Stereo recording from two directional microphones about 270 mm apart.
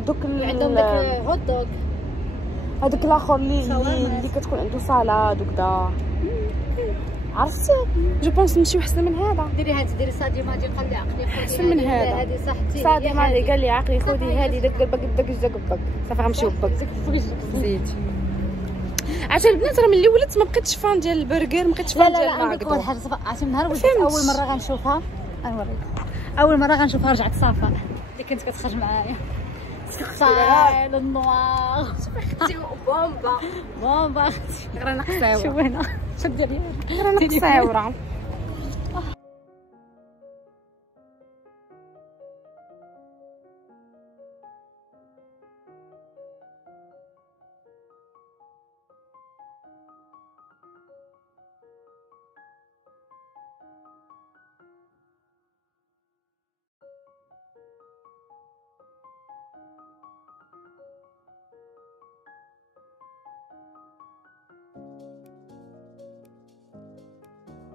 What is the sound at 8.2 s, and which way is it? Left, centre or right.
Speech, centre.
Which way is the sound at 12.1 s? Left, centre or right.
Left.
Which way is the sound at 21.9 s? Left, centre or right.
Centre.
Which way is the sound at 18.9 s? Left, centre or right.
Centre.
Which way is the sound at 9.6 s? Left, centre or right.
Left.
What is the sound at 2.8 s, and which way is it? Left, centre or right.
Speech, centre.